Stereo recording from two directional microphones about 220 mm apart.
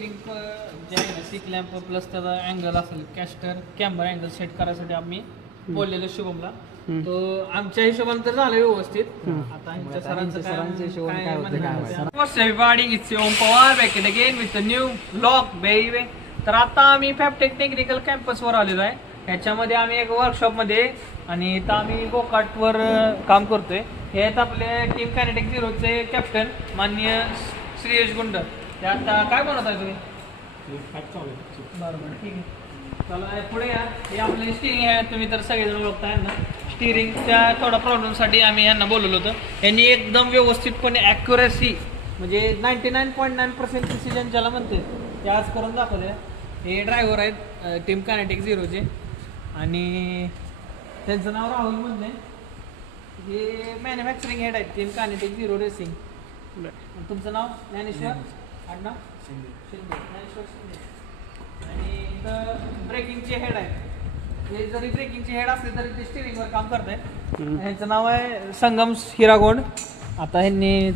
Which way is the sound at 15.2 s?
15° right (ahead or behind).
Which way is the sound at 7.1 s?
40° right (ahead or behind).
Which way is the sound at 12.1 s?
20° right (ahead or behind).